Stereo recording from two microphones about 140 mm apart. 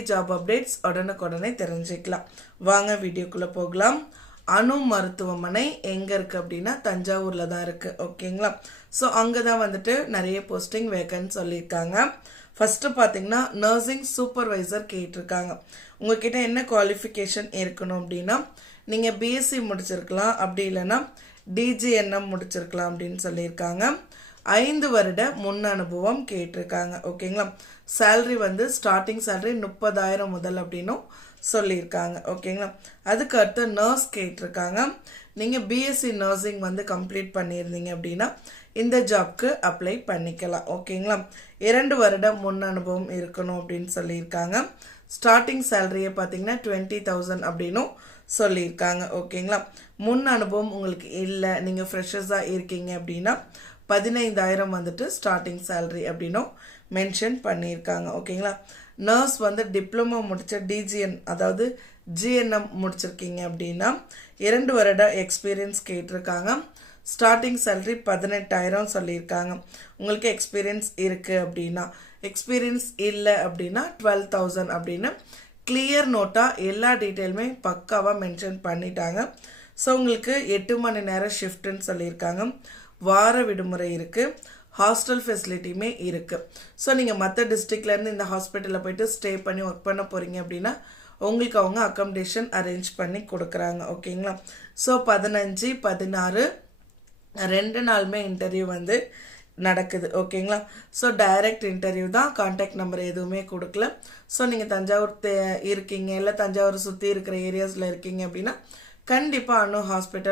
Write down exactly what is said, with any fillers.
Job updates உடனுக்குடனே தெரிஞ்சுக்கலாம். வாங்க வீடியோக்குள்ளே போகலாம். அணு மருத்துவமனை எங்கே இருக்குது அப்படின்னா தஞ்சாவூரில் தான் இருக்குது. ஓகேங்களா. ஸோ அங்கே தான் வந்துட்டு நிறைய போஸ்டிங் வேக்கன்ட் சொல்லியிருக்காங்க. ஃபஸ்ட்டு பார்த்தீங்கன்னா நர்சிங் சூப்பர்வைசர் கேட்டிருக்காங்க. உங்ககிட்ட என்ன குவாலிஃபிகேஷன் இருக்கணும் அப்படின்னா நீங்கள் பிஎஸ்சி முடிச்சிருக்கலாம், அப்படி இல்லைன்னா டிஜிஎன்எம் முடிச்சிருக்கலாம் அப்படின்னு சொல்லியிருக்காங்க. ஐந்து வருட முன் அனுபவம் கேட்டிருக்காங்க. ஓகேங்களா. சேல்ரி வந்து ஸ்டார்டிங் சேல்ரி முப்பதாயிரம் முதல் அப்படின்னும் சொல்லியிருக்காங்க. ஓகேங்களா. அதுக்கு அடுத்து நர்ஸ் கேட்டிருக்காங்க. நீங்கள் பிஎஸ்சி நர்சிங் வந்து கம்ப்ளீட் பண்ணியிருந்தீங்க அப்படின்னா இந்த ஜாப்க்கு அப்ளை பண்ணிக்கலாம். ஓகேங்களா. இரண்டு வருடம் முன் அனுபவம் இருக்கணும் அப்படின்னு சொல்லியிருக்காங்க. ஸ்டார்டிங் சேலரியை பார்த்தீங்கன்னா டுவெண்ட்டி தௌசண்ட் அப்படின்னும் சொல்லியிருக்காங்க. ஓகேங்களா. முன் அனுபவம் உங்களுக்கு இல்லை, நீங்கள் ஃப்ரெஷர்ஸாக இருக்கீங்க அப்படின்னா பதினைந்தாயிரம் வந்துட்டு ஸ்டார்டிங் சேலரி அப்படின்னும் மென்ஷன் பண்ணியிருக்காங்க. ஓகேங்களா. நர்ஸ் வந்து டிப்ளமோ முடிச்ச டிஜிஎன் அதாவது ஜிஎன்எம் முடிச்சிருக்கீங்க அப்படின்னா இரண்டு வருட எக்ஸ்பீரியன்ஸ் கேட்டிருக்காங்க. ஸ்டார்டிங் சேலரி பதினெட்டாயிரம் சொல்லியிருக்காங்க. உங்களுக்கு எக்ஸ்பீரியன்ஸ் இருக்குது அப்படின்னா, எக்ஸ்பீரியன்ஸ் இல்லை அப்படின்னா டுவெல் தௌசண்ட் அப்படின்னு கிளியர் நோட்டாக எல்லா டீட்டெயிலுமே பக்காவாக மென்ஷன் பண்ணிட்டாங்க. ஸோ உங்களுக்கு எட்டு மணி நேரம் ஷிஃப்ட்டுன்னு சொல்லியிருக்காங்க. வார விடுமுறை இருக்குது, ஹாஸ்டல் ஃபெசிலிட்டியுமே இருக்குது. ஸோ நீங்கள் மற்ற டிஸ்ட்ரிக்ட்லேருந்து இந்த ஹாஸ்பிட்டலில் போய்ட்டு ஸ்டே பண்ணி ஒர்க் பண்ண போகிறீங்க அப்படின்னா உங்களுக்கு அவங்க அக்காமடேஷன் அரேஞ்ச் பண்ணி கொடுக்குறாங்க. ஓகேங்களா. ஸோ பதினஞ்சு பதினாறு ரெண்டு நாளுமே இன்டர்வியூ வந்து நடக்குது. ஓகேங்களா. ஸோ டைரக்ட் இன்டர்வியூ தான், கான்டாக்ட் நம்பர் எதுவுமே கொடுக்கல. ஸோ நீங்கள் தஞ்சாவூர் இருக்கீங்க இல்லை தஞ்சாவூர் சுற்றி இருக்கிற ஏரியாஸில் இருக்கீங்க அப்படின்னா கண்டிப்பாக அணு ஹாஸ்பிட்டல்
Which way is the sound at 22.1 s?
20° left (ahead or behind).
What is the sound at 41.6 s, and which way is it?
Speech, 15° left (ahead or behind).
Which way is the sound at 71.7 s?
25° left (ahead or behind).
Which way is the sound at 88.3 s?
25° left (ahead or behind).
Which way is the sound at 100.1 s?
20° left (ahead or behind).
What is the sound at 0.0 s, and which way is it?
Speech, 25° left (ahead or behind).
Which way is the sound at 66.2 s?
25° left (ahead or behind).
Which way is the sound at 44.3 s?
20° left (ahead or behind).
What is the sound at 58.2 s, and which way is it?
Speech, 20° left (ahead or behind).